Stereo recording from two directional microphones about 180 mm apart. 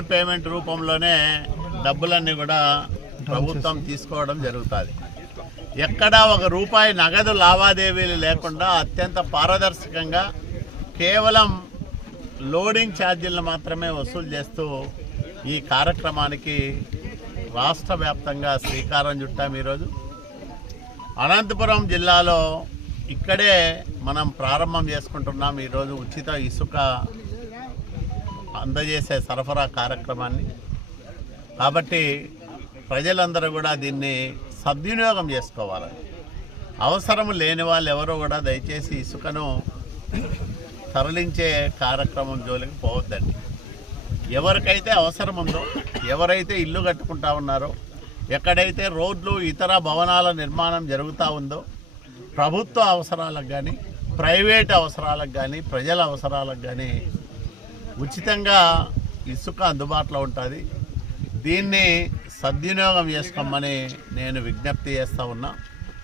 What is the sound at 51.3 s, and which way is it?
A man's voice, 10° right (ahead or behind).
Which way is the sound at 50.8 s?
20° right (ahead or behind).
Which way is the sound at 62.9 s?
10° right (ahead or behind).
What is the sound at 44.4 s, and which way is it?
A man's voice, 5° right (ahead or behind).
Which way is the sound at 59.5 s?
20° right (ahead or behind).